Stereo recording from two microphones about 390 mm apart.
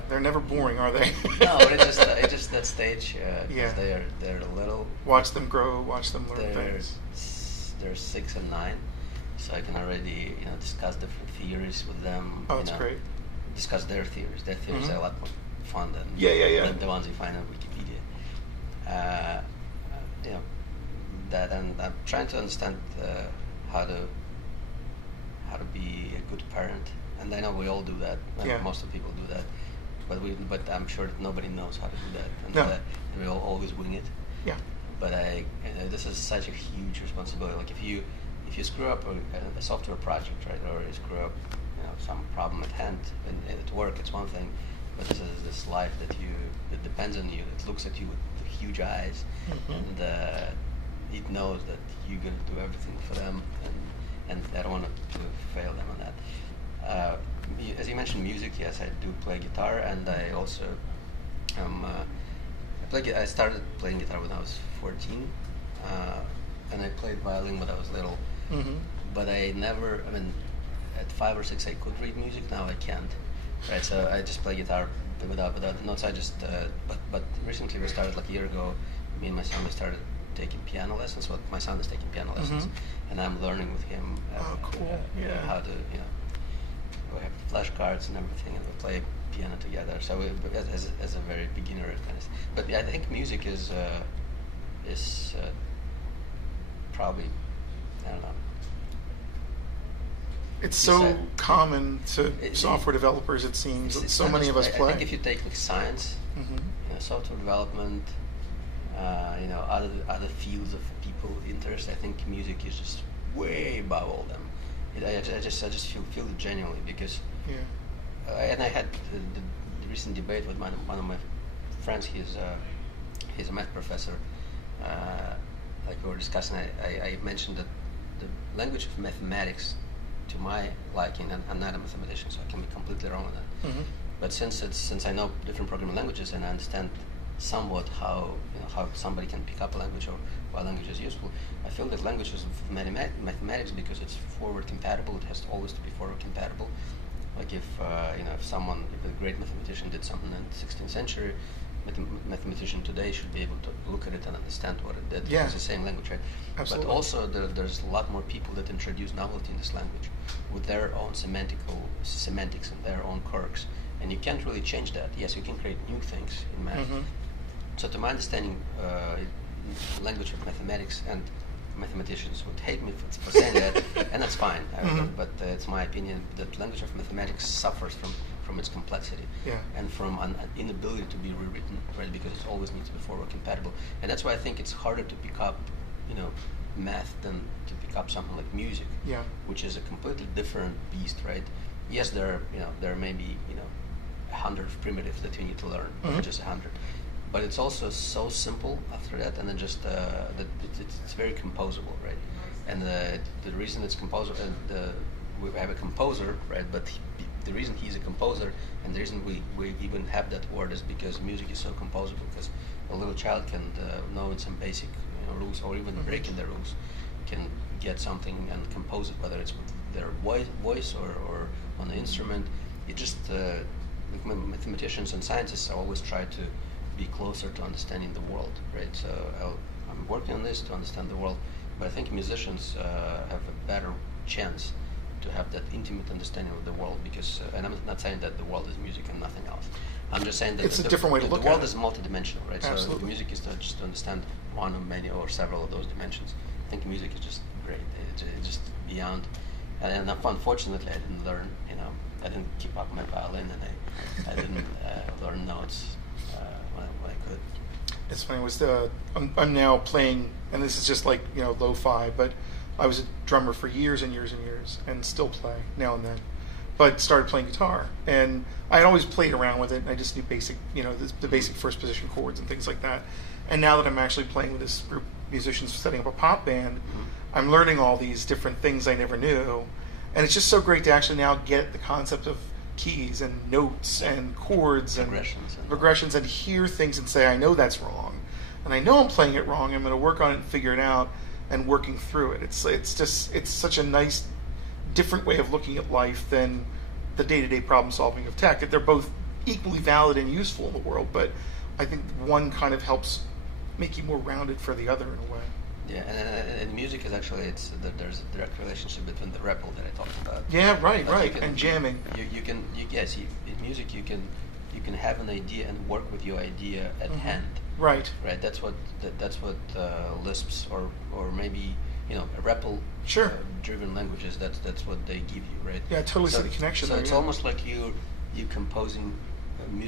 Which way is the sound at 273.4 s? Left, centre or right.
Right.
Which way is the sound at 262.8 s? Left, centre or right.
Right.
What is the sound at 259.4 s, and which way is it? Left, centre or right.
Speech, right.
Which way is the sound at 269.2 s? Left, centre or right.
Right.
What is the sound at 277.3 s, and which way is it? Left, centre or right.
Speech, right.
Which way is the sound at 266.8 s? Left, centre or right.
Right.